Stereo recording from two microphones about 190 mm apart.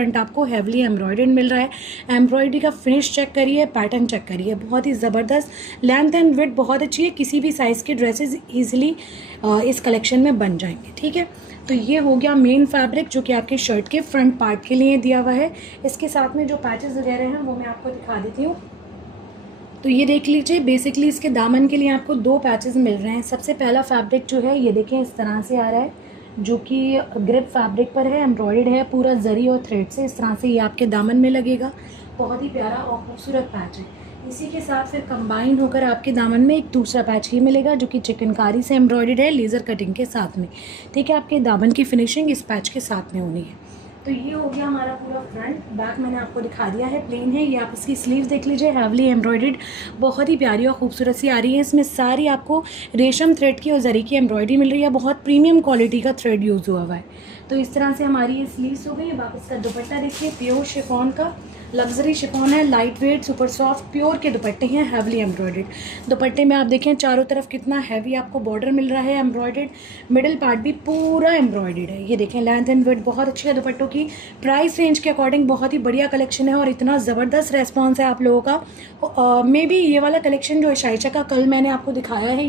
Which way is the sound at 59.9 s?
65° right (ahead or behind).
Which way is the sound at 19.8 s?
40° right (ahead or behind).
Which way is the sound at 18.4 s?
70° right (ahead or behind).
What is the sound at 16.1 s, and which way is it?
A woman's voice, 65° right (ahead or behind).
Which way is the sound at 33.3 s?
65° right (ahead or behind).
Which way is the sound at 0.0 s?
40° right (ahead or behind).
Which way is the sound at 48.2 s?
60° right (ahead or behind).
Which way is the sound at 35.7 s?
60° right (ahead or behind).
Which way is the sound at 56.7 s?
60° right (ahead or behind).